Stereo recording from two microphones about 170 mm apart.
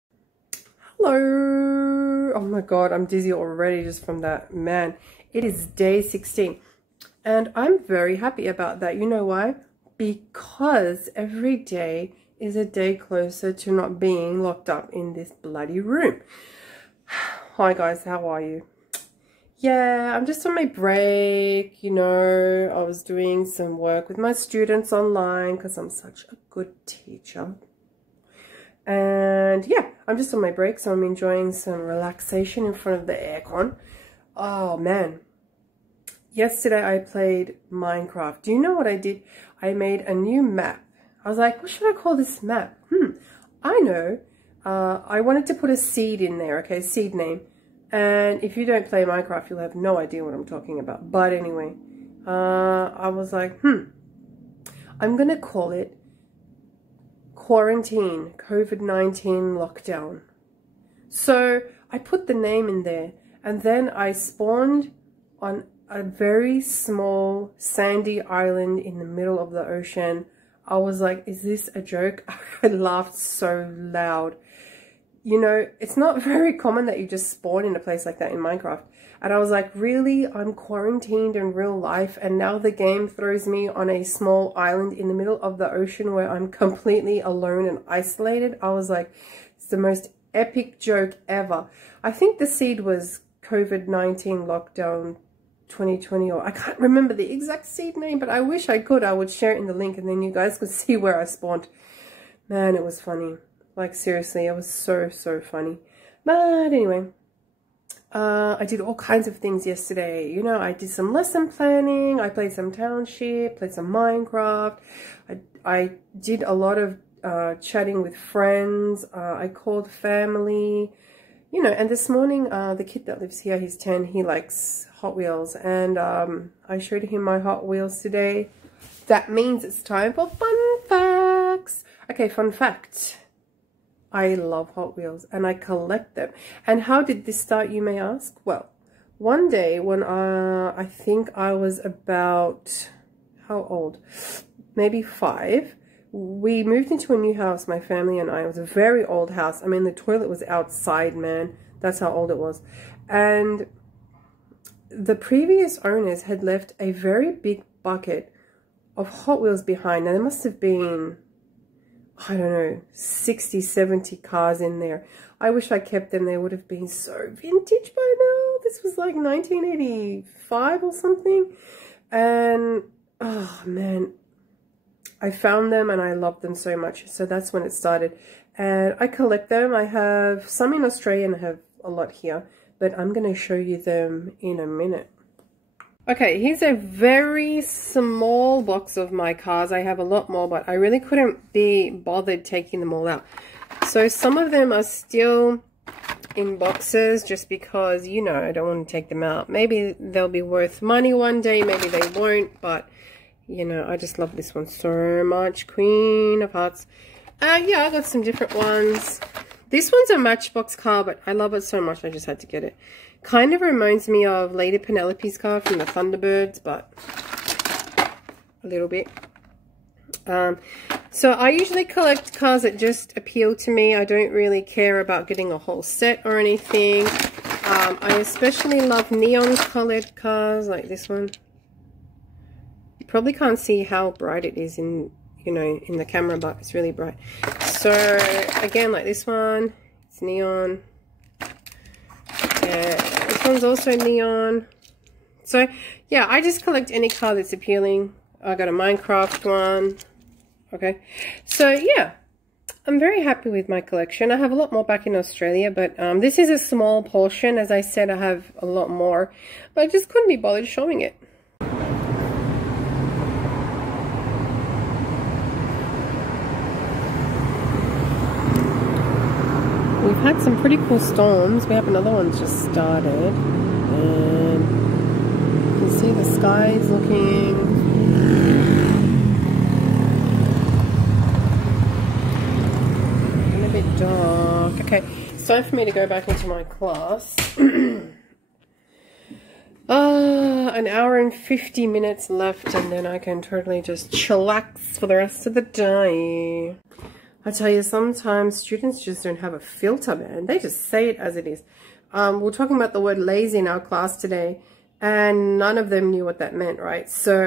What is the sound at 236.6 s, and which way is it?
Speech, 20° left (ahead or behind).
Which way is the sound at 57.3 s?
10° right (ahead or behind).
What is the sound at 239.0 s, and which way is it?
Speech, 20° left (ahead or behind).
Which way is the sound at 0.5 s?
10° right (ahead or behind).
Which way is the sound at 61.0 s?
10° right (ahead or behind).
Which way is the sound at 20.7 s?
20° left (ahead or behind).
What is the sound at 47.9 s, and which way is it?
A woman's voice, 10° right (ahead or behind).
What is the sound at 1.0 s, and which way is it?
Speech, 15° right (ahead or behind).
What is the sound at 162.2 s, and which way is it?
Speech, 15° right (ahead or behind).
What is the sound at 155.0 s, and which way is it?
Speech, 15° right (ahead or behind).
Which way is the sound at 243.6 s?
15° left (ahead or behind).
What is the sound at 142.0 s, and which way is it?
Speech, 15° right (ahead or behind).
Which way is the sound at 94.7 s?
15° right (ahead or behind).